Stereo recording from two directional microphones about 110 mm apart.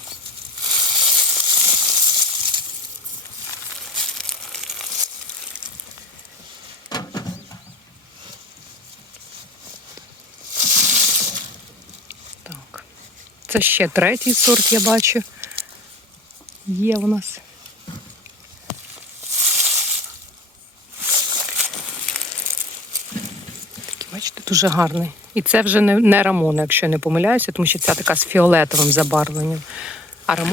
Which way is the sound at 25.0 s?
15° right (ahead or behind).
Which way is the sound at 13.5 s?
20° right (ahead or behind).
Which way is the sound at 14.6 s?
25° right (ahead or behind).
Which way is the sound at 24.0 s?
35° right (ahead or behind).